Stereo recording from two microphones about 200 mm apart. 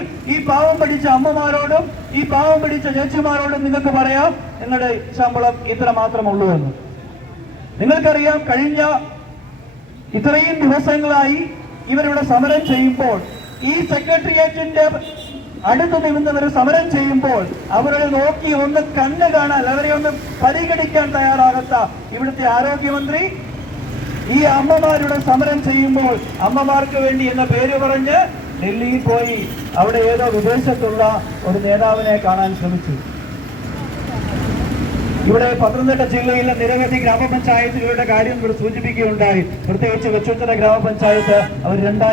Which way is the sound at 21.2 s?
20° right (ahead or behind).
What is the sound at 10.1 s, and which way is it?
A man's voice, 25° right (ahead or behind).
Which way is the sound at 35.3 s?
25° right (ahead or behind).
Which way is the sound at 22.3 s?
20° right (ahead or behind).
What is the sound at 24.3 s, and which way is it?
Speech, 20° right (ahead or behind).